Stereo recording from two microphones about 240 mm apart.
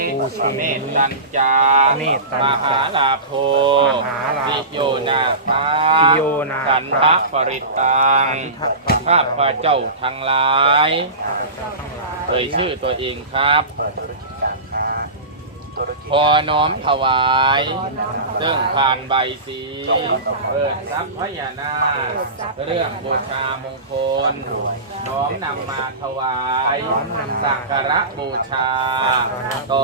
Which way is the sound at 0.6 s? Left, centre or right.
Right.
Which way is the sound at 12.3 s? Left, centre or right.
Right.